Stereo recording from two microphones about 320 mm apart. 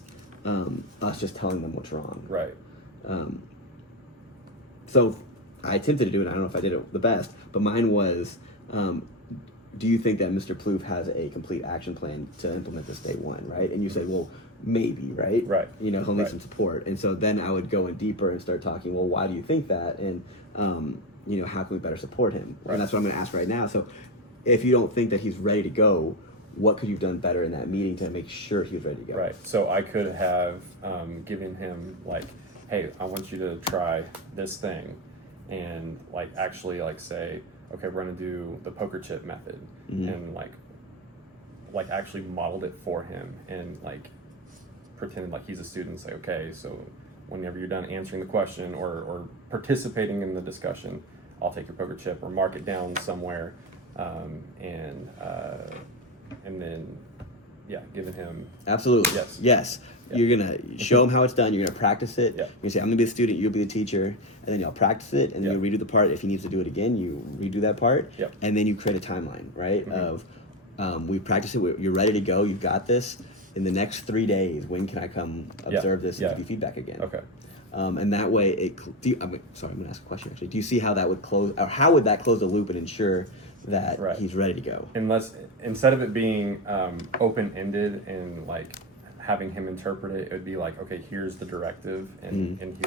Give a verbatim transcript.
um, us just telling them what's wrong. Right. Um, so I attempted to do it. I don't know if I did it the best, but mine was, um, do you think that Mister Plouffe has a complete action plan to implement this day one, right? And you say, well, maybe, right? Right. You know, he'll need right. some support. And so then I would go in deeper and start talking, well, why do you think that? And, um, you know, how can we better support him? Right. And that's what I'm going to ask right now. So if you don't think that he's ready to go, what could you have done better in that meeting to make sure he was ready to go? Right. So I could have um, given him, like, hey, I want you to try this thing. And, like, actually, like, say, okay, we're going to do the poker chip method. Mm-hmm. And, like, like actually modeled it for him and, like, pretended like he's a student and say, okay, so whenever you're done answering the question or, or participating in the discussion, I'll take your poker chip or mark it down somewhere. Um, and uh, and then, yeah, giving him... Absolutely. Yes. Yes. Yeah. You're going to show him how it's done. You're going to practice it. Yeah. You're going to say, I'm going to be the student, you'll be the teacher. And then y'all practice it. And then yeah. you redo the part. If he needs to do it again, you redo that part. Yeah. And then you create a timeline, right? Mm-hmm. Of, um, we practice it. You're ready to go. You've got this. In the next three days, when can I come observe yeah. this and yeah. give you feedback again? Okay. Um, and that way, it. Do you, I'm, sorry, I'm going to ask a question, actually. Do you see how that would close, or how would that close the loop and ensure that right. he's ready to go? Unless, instead of it being um, open-ended and, like, having him interpret it, it would be like, okay, here's the directive, and, mm. and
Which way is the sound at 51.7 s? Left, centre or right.
Centre.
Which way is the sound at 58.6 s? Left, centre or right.
Centre.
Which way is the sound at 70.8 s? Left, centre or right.
Centre.